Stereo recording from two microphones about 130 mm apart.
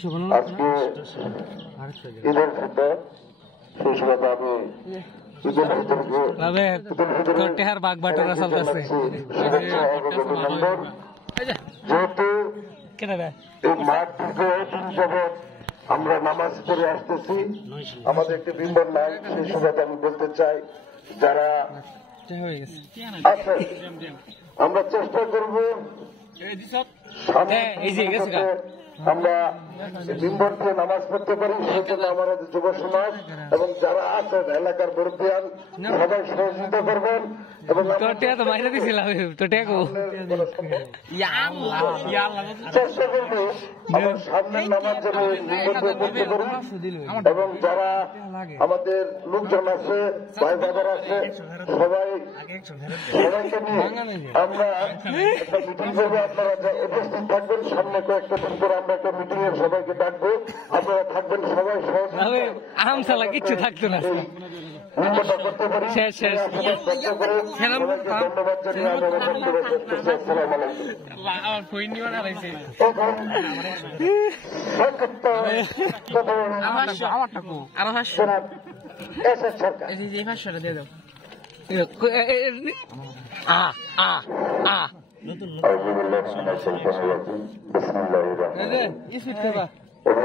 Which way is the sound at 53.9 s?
45° left (ahead or behind).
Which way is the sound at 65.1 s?
35° left (ahead or behind).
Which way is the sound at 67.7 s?
15° left (ahead or behind).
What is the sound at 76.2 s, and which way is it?
Speech, 5° left (ahead or behind).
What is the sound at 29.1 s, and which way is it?
A man's voice, 10° left (ahead or behind).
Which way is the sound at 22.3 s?
50° left (ahead or behind).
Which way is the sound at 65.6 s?
25° left (ahead or behind).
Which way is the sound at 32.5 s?
15° left (ahead or behind).